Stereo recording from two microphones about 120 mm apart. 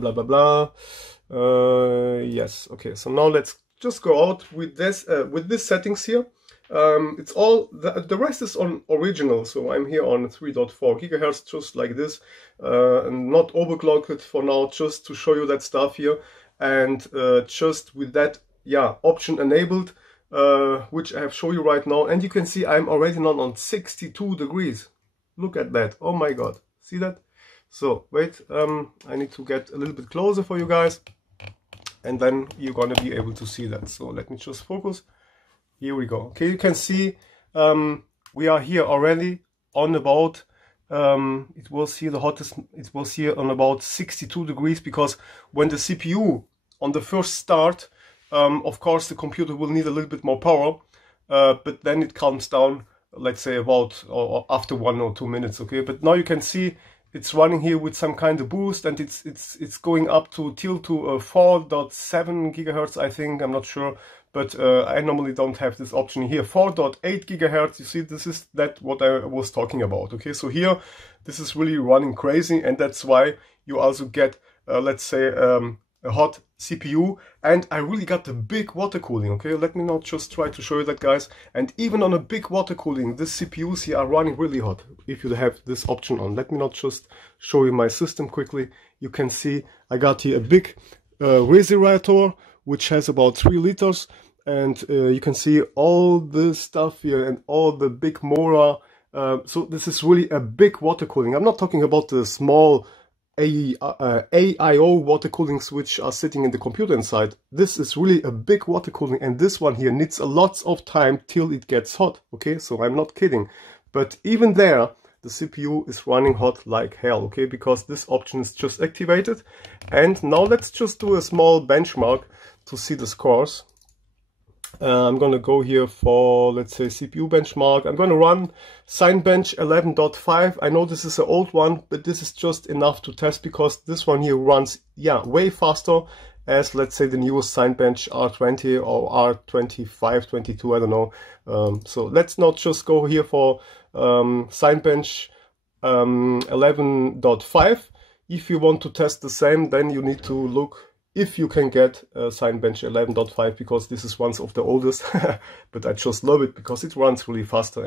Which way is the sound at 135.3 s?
35° right (ahead or behind).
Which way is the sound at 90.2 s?
50° right (ahead or behind).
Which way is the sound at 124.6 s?
55° right (ahead or behind).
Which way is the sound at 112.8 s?
25° right (ahead or behind).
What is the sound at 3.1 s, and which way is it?
Speech, 15° right (ahead or behind).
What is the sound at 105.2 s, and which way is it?
Speech, 30° right (ahead or behind).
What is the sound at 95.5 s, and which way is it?
Speech, 25° right (ahead or behind).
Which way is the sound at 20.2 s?
5° left (ahead or behind).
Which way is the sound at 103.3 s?
40° right (ahead or behind).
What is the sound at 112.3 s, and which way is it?
Speech, 30° right (ahead or behind).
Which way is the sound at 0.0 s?
40° right (ahead or behind).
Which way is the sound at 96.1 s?
45° right (ahead or behind).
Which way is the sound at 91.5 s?
90° right.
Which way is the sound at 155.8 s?
15° right (ahead or behind).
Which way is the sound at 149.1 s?
25° right (ahead or behind).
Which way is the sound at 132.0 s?
40° right (ahead or behind).